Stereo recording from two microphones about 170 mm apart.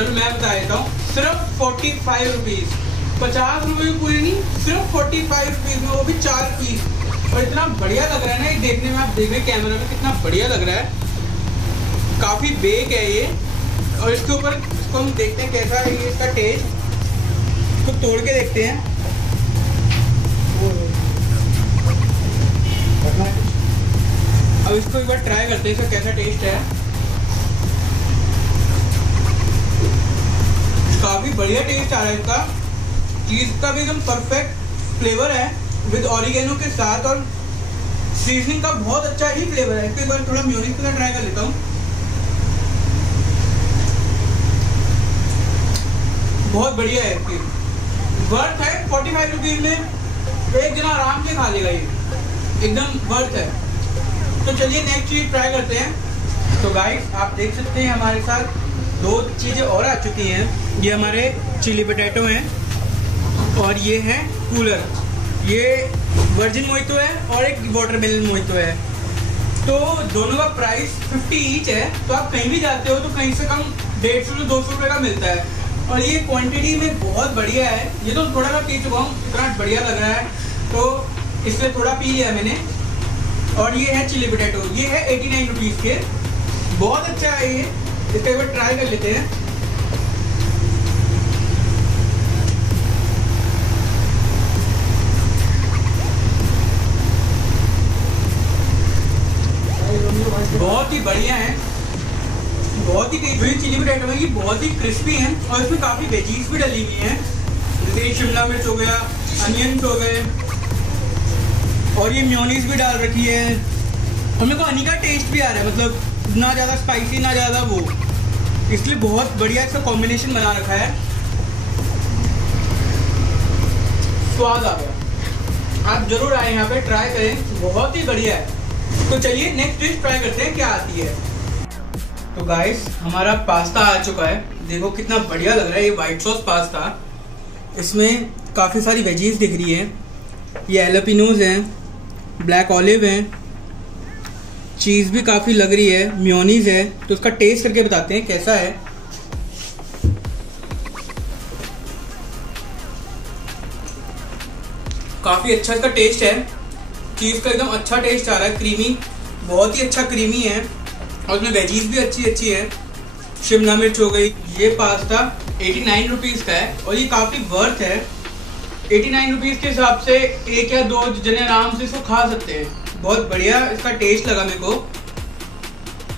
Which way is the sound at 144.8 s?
60° right (ahead or behind).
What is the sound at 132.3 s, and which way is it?
Speech, centre (ahead or behind).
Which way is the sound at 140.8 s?
55° right (ahead or behind).